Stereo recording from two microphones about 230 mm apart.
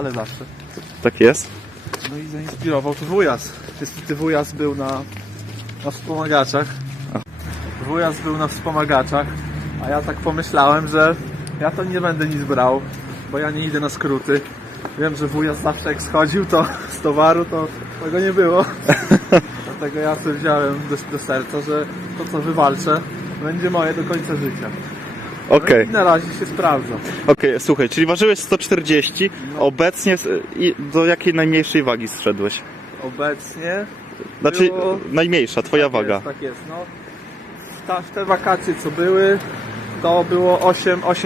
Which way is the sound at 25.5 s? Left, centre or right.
Centre.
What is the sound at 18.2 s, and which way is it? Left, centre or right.
Speech, centre.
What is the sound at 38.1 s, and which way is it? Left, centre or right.
Speech, centre.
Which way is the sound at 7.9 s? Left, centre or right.
Centre.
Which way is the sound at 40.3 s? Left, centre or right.
Centre.